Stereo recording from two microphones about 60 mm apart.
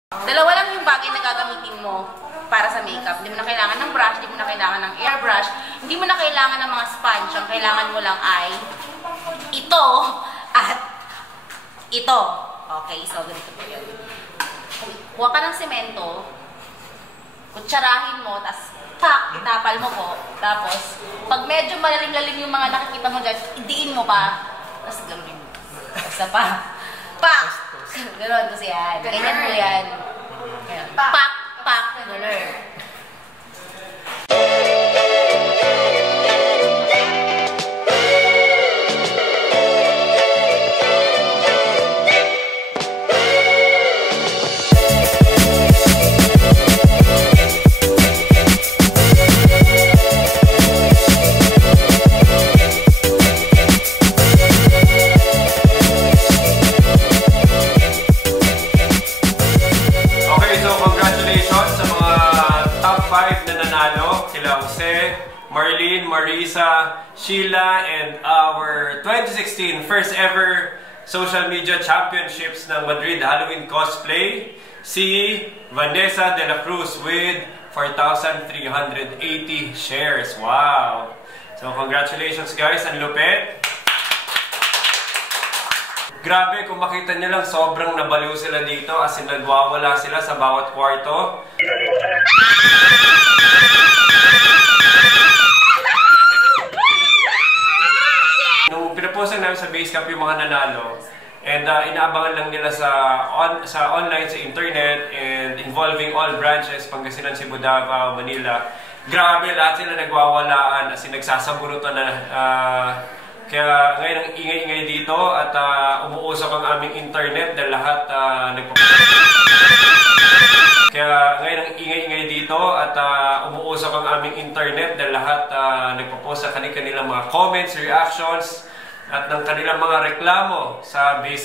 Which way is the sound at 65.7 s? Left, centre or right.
Centre.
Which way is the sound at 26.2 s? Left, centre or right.
Centre.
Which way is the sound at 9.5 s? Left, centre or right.
Centre.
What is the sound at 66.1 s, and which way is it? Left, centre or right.
Speech, centre.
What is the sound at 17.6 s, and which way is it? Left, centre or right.
A woman's voice, right.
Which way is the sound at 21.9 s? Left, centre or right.
Centre.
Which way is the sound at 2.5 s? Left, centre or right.
Centre.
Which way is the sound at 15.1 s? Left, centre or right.
Right.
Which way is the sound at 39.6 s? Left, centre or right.
Centre.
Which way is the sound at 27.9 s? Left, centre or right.
Centre.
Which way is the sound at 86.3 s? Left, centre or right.
Centre.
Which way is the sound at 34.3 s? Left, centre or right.
Centre.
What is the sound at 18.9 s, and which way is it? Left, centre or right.
A woman's voice, centre.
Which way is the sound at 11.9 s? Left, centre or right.
Centre.